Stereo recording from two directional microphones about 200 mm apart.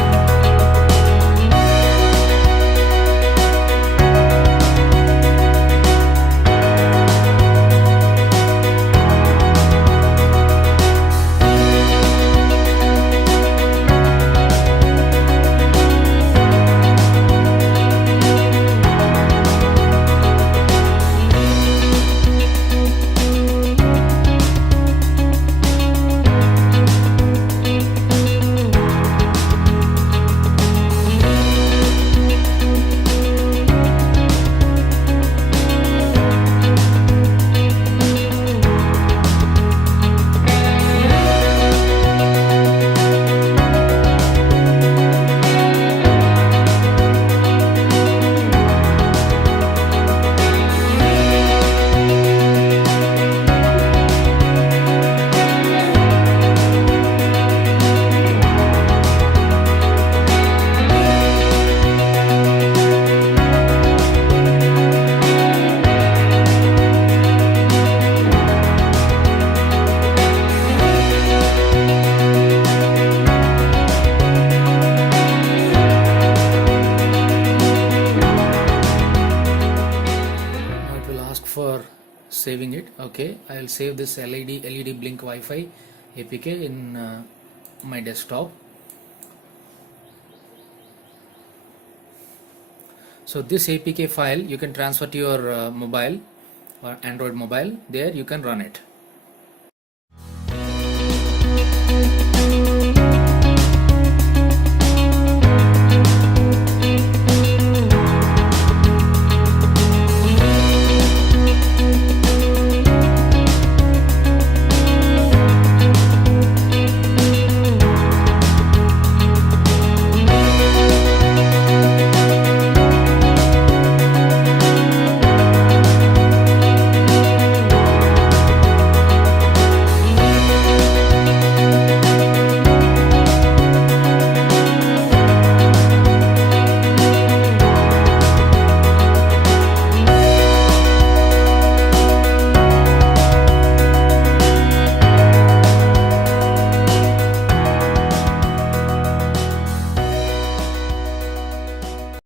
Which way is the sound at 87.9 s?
55° right (ahead or behind).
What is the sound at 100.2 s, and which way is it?
Music, centre (ahead or behind).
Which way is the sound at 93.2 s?
55° right (ahead or behind).